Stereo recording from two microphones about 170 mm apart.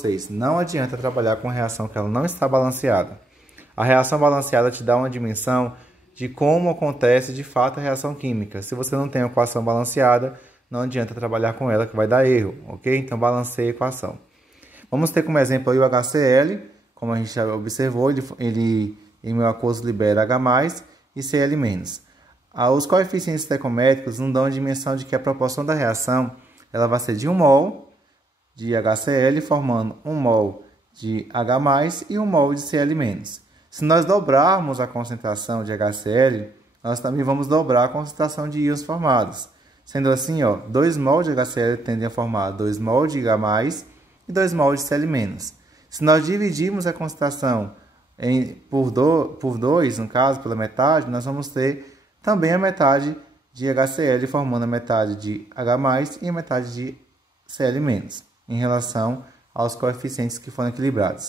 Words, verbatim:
Não adianta trabalhar com reação que ela não está balanceada. A reação balanceada te dá uma dimensão de como acontece de fato a reação química. Se você não tem a equação balanceada, não adianta trabalhar com ela que vai dar erro, ok? Então balanceie a equação. Vamos ter como exemplo aí o H C L, como a gente já observou, ele, ele em meio aquoso libera H mais e C L menos. Ah, os coeficientes estequiométricos não dão a dimensão de que a proporção da reação ela vai ser de um mol de H C L, formando um mol de H mais e um mol de C L menos. Se nós dobrarmos a concentração de H C L, nós também vamos dobrar a concentração de íons formados. Sendo assim, ó, dois mol de H C L tendem a formar dois mol de H mais e dois mol de C L menos. Se nós dividirmos a concentração em, por, do, por dois, no caso, pela metade, nós vamos ter também a metade de H C L, formando a metade de H mais e a metade de C L menos, em relação aos coeficientes que foram equilibrados.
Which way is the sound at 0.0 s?
20° right (ahead or behind).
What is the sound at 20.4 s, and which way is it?
Speech, 20° right (ahead or behind).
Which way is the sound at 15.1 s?
10° right (ahead or behind).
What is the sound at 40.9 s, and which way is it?
Speech, 20° right (ahead or behind).